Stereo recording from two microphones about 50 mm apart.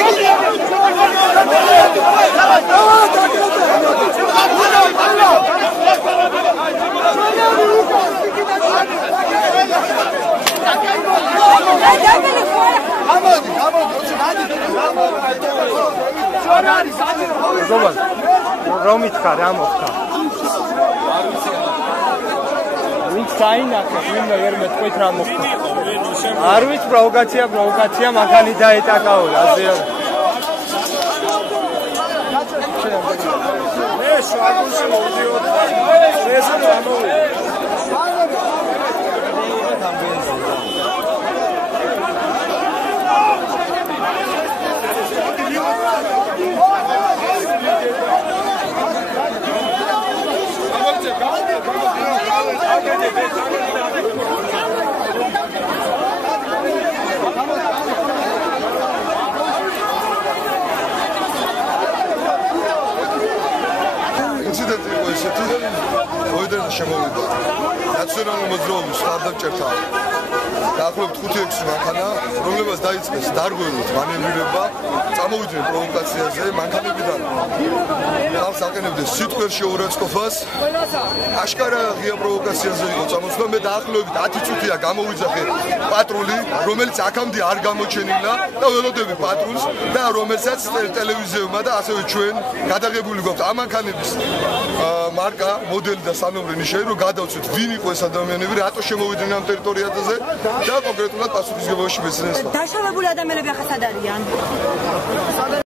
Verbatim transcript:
Romická rámovka. Viņš sainaka, ვინმე ვერ მეტყვით რამოვკა. არ ვიცი პროვოკაცია, პროვოკაცია, მაგანი დაეტაკაო, აზეო. მე შუაგულში მოვიდიოდ. ესე გამოვიდა. ინციდენტი იყო ესეთი, მოედანზე შემოვიდა ნაციონალური მოძრაობის მხარდამჭერთა დაახლოებით ხუთი ექვსი მანქანა, რომლებსაც დაიწყეს დარღვევით მანევრირება, წამოვიდნენ პროვოკაციაზე, მანქანებიდან ხალხს აყენებდნენ სიტყვერში შეურაცხყოფას, აშკარა ღია პროვოკაციაზე იყო წამოსვლა, მე დაახლოებით ათი წუთია გამოვიძახე პატრული, რომელიც აქამდე არ გამოჩენილა და ველოდები პატრულს და რომელსაც ტელევიზიებმა და ასევე ჩვენ გადაღებული გვაქვს ამ მანქანების მარკა, მოდელი და სანომრე ნიშანი, რომ გადავწვით ვინ იყო ეს ადამიანები, რატო შემოვიდნენ ამ ტერიტორიაზე და კონკრეტულად პასუხისმგებლობაში მეცნიერს. დაშალებული ადამიანები ახლა სად არიან?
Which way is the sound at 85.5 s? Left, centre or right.
Centre.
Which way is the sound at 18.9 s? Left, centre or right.
Centre.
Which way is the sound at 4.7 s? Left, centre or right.
Centre.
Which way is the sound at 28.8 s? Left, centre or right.
Left.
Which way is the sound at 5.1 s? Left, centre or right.
Left.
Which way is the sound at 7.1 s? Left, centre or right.
Centre.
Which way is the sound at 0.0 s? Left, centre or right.
Centre.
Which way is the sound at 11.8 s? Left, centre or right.
Right.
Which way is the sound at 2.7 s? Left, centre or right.
Left.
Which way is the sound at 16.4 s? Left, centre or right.
Left.